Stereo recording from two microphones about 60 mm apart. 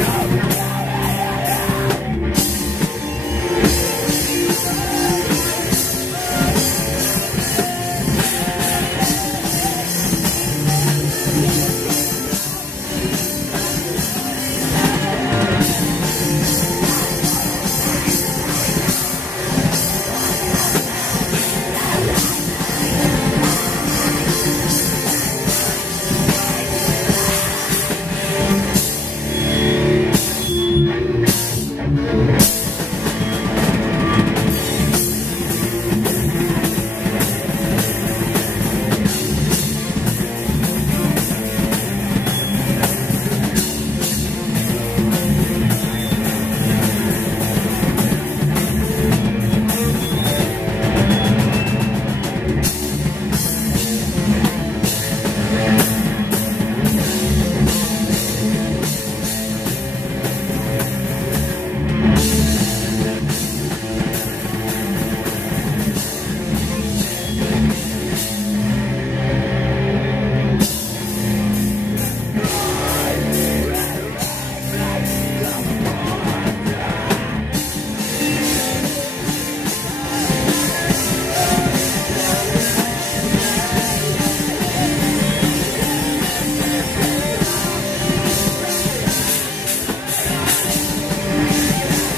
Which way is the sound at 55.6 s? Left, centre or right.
Right.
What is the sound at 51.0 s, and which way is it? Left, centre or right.
Music, right.